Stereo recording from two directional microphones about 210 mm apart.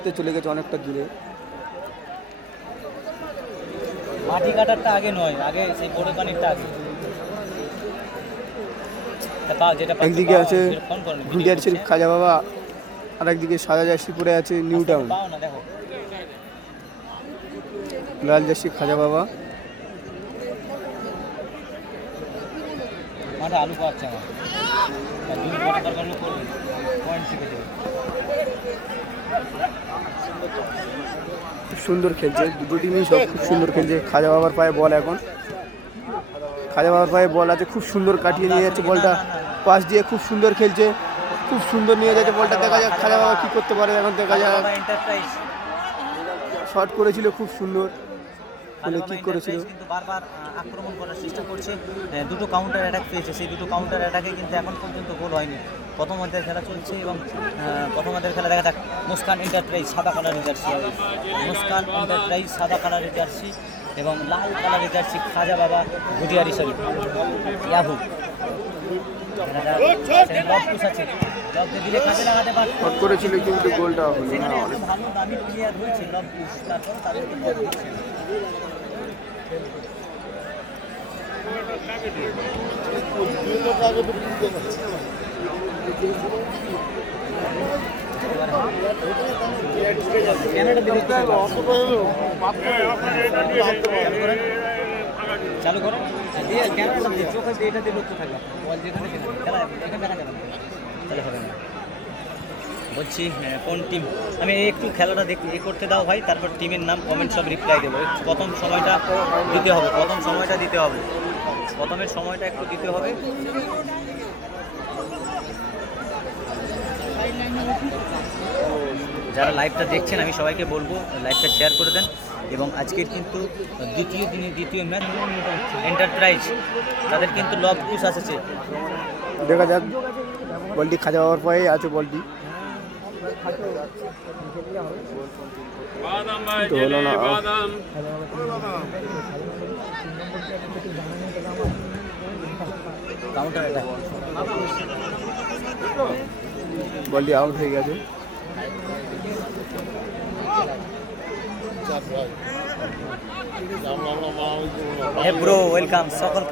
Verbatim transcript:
চলে গেছে অনেকটা দূরে। মাটি কাটারটা আগে নয়, আগে সেই বড় কানিরটা আগে। একদিকে আছে ঘুরিয়ার শরীফ খাজা বাবা, আর একদিকে সাদা জার্সি পরে আছে নিউ টাউন। লাল জার্সি খাজা বাবা। আলু পাচ্ছে আমার খুব সুন্দর খেলছে, দুটো টিমই সব খুব সুন্দর খেলছে। খাজা বাবার পায়ে বল, এখন খাজা বাবার পায়ে বল আছে, খুব সুন্দর কাটিয়ে নিয়ে যাচ্ছে বলটা, পাশ দিয়ে খুব সুন্দর খেলছে, খুব সুন্দর নিয়ে যাচ্ছে বলটা। দেখা যাক খাজা বাবা কী করতে পারে, এখন দেখা যাক। শট করেছিল খুব সুন্দর, কি করেছিল কিন্তু বারবার আক্রমণ করার চেষ্টা করছে, দুটো কাউন্টার অ্যাটাক পেয়েছে, সেই দুটো কাউন্টার অ্যাটাকে কিন্তু এখন পর্যন্ত গোল হয়নি। প্রথমার্ধের খেলা চলছে এবং প্রথমার্ধের খেলা দেখা যাক। মুস্কান এন্টারপ্রাইজ সাদা কালারের জার্সি, মুস্কান এন্টারপ্রাইজ সাদা কালারের জার্সি এবং লাল কালারের জার্সি খাজা বাবা গুটিয়ারি শরীফ ইয়াহু। আছে লবকে দিলে কাজে লাগাতে পারে, শট করেছিল কিন্তু গোলটা হলো না। অনেক ভালো দামি প্লেয়ার হয়েছে লবকুশ, তারপর তাদেরকে বল দিচ্ছে। চালু করো দিয়ে ক্যামেরাটা দিয়ে চোখে দিয়ে এটা দিয়ে লক্ষ্য থাকবে, বল যেখানে খেলা এখানে দেখা যাবে তাহলে হবে না। বলছি কোন টিম, আমি একটু খেলাটা দেখ এ করতে দাও ভাই, তারপর টিমের নাম কমেন্ট সব রিপ্লাই দেবো। প্রথম সময়টা দিতে হবে, প্রথম সময়টা দিতে হবে, প্রথমের সময়টা একটু দিতে হবে। যারা লাইভটা দেখছেন আমি সবাইকে বলবো লাইভটা শেয়ার করে দেন। এবং আজকের কিন্তু দ্বিতীয় দিনে দ্বিতীয় ম্যাচ এন্টারপ্রাইজ, তাদের কিন্তু লব পুশ আসছে। দেখা যাক বলটি খাজা বাবার পায়ে আছে, বলটি হলো না। কাউন্টার অ্যাটাক, বলটি আউট হয়ে গেছে। হে ব্রো ওয়েলকাম সকলকে।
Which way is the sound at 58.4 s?
20° left (ahead or behind).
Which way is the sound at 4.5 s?
25° left (ahead or behind).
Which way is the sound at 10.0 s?
15° right (ahead or behind).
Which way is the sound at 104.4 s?
35° left (ahead or behind).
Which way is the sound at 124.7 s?
25° left (ahead or behind).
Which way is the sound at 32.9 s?
20° right (ahead or behind).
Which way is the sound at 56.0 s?
15° left (ahead or behind).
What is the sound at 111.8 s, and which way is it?
A man's voice, 10° left (ahead or behind).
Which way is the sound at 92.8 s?
10° right (ahead or behind).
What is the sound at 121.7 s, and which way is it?
A man's voice, 20° left (ahead or behind).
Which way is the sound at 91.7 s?
10° left (ahead or behind).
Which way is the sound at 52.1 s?
15° left (ahead or behind).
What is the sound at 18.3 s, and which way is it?
A man's voice, 20° right (ahead or behind).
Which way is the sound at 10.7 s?
30° left (ahead or behind).